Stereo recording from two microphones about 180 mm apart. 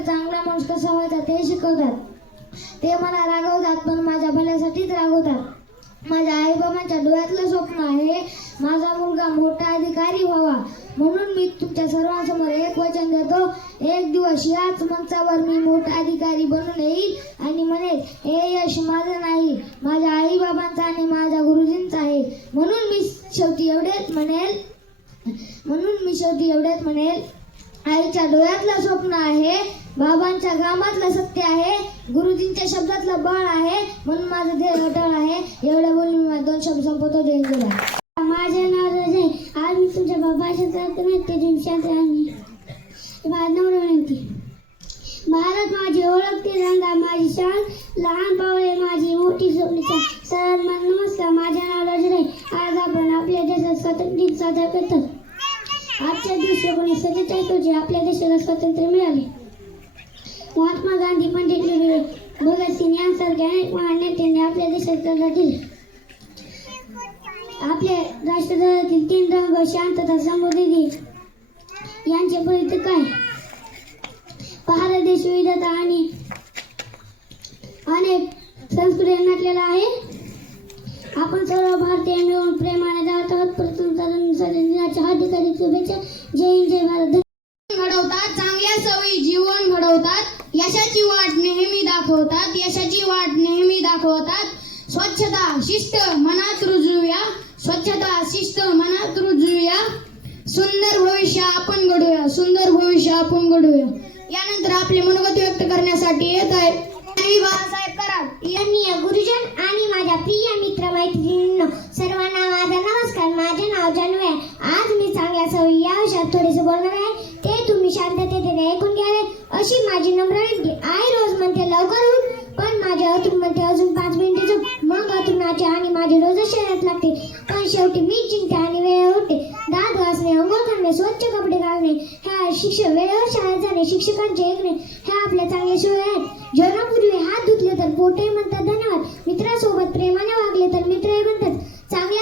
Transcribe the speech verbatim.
चांगला माणूस कसा व्हायचा ते शिकवतात. ते मला रागवतात पण माझ्या भल्यासाठीच रागवतात. माझ्या आईबाबांच्या डोळ्यातलं स्वप्न आहे माझा मुलगा मोठा अधिकारी व्हावा. म्हणून मी तुमच्या सर्वांसमोर एक वचन देतो, एक दिवस याच मंचावर मी मोठा अधिकारी बनून येईल आणि म्हणेल हे यश माझं नाही, माझ्या आईबाबांचं आणि माझ्या गुरुजींचं आहे. म्हणून मी शेवटी एवढेच म्हणेल म्हणून मी शेवटी एवढेच म्हणेल आईच्या डोळ्यातलं स्वप्न आहे, बाबांच्या गामातलं सत्य आहे, गुरुजींच्या शब्दातलं बळ आहे, म्हणून माझं ध्येय अटळ आहे. एवढं बोलून मी माझे दोन शब्द संपवतो. जय हिंद. माझे नाव रजय. आज मी तुमच्या बाबाच्या नाट्य दिवसात आणि विनंती. भारत माझी ओळख तिरंगा माझी शान, लहान पावले माझी मोठी स्वप्न. सर्वांना नमस्कार. माझे नाव रजय. आज आपण आपल्या देशात स्वातंत्र्य दिन साजरा करतो. आजच्या दिवशी एकोणीसशे सत्तेचाळीस रोजी आपल्या देशाला स्वातंत्र्य मिळाले. महात्मा गांधी, पंडित नेहरू, भगतसिंग यांसारख्या अनेक महान नेत्यांनी आपल्या देशाला दिले. आपल्या राष्ट्रध्वजातील तीन रंग शांतता, समृद्धी यांचे प्रतीक आहे. भारत देश विविधता आणि अनेक संस्कृती नटलेला आहे. आपण सर्व भारतीय मिळून प्रेमाने जात आहोत. प्रथम दिनाच्या हार्दिक शुभेच्छा. जय हिंद, जय भारत. घडवतात चांगल्या सवयी जीवन घडवतात, यशाची वाट नेहमी दाखवतात, यशाची वाट नेहमी दाखवतात. स्वच्छता शिस्त मनात रुजवूया, स्वच्छता शिस्त मनात रुजवूया. सुंदर भविष्य आपण घडवूया, सुंदर भविष्य आपण घडवूया. यानंतर आपले मनोगत व्यक्त करण्यासाठी येत आहे बाळासाहेब कराड. माननीय गुरुजन आणि माझ्या प्रिय मित्र मैत्रिणींनो, सर्वांना माझा नमस्कार. माझे नाव जान्हवी आहे. आज मी चांगल्या सवयी या विषयात थोडेसे बोलणार आहे, ते तुम्ही शांततेने ऐकून घ्यावे अशी माझी नम्र विनंती. आई रोज म्हणते लवकर उठ, पण माझ्या अतुल म्हणते अजून पाच मिनिटे झोप. मग अतुलनाचे आणि माझे रोज शरीरात लागते, पण शेवटी मी जिंकते आणि वेळेवर उठते. दात घासणे, अंघोळ करणे, स्वच्छ कपडे घालणे, ह्या शिक्षक वेळेवर शाळेत जाणे, शिक्षकांचे ऐकणे ह्या आपल्या चांगल्या सवयी आहेत. जेवणापूर्वी हात धुतले तर पोटही म्हणतात धन्यवाद. मित्रासोबत प्रेमाने वागले तर मित्रही म्हणतात. चांगल्या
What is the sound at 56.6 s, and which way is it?
A child's voice, 50° left (ahead or behind).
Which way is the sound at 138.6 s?
50° left (ahead or behind).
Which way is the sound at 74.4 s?
50° left (ahead or behind).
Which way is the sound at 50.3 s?
50° left (ahead or behind).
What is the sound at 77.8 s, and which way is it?
A child's voice, 55° left (ahead or behind).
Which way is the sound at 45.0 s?
50° left (ahead or behind).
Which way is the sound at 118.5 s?
50° left (ahead or behind).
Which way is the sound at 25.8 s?
55° left (ahead or behind).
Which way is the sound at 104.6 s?
50° left (ahead or behind).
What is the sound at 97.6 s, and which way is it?
Child singing, 55° left (ahead or behind).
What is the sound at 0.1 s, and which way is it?
A woman's voice, 60° left (ahead or behind).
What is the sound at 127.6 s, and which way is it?
A child's voice, 50° left (ahead or behind).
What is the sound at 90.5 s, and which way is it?
A child's voice, 50° left (ahead or behind).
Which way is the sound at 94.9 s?
50° left (ahead or behind).